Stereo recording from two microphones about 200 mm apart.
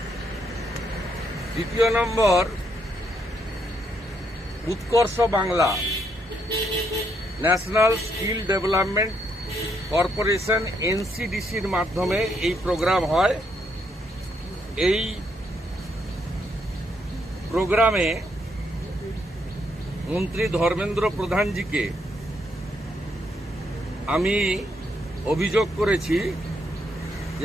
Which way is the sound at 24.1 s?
5° right (ahead or behind).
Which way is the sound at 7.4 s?
15° right (ahead or behind).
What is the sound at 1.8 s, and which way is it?
Speech, 15° right (ahead or behind).